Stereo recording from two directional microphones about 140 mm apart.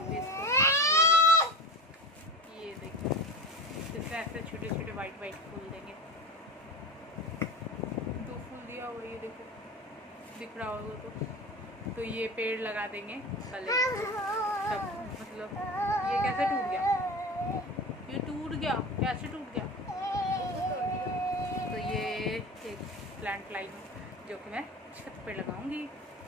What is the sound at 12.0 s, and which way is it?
Speech, 10° right (ahead or behind).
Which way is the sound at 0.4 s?
20° left (ahead or behind).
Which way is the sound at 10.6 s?
10° right (ahead or behind).